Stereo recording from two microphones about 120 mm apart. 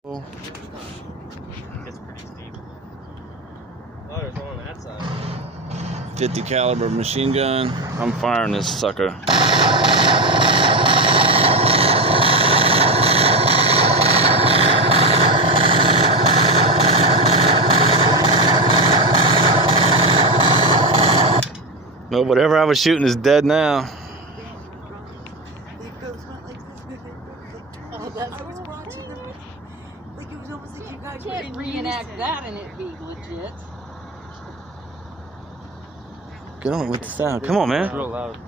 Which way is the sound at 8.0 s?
5° left (ahead or behind).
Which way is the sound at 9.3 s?
45° right (ahead or behind).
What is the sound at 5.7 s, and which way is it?
Speech, 65° right (ahead or behind).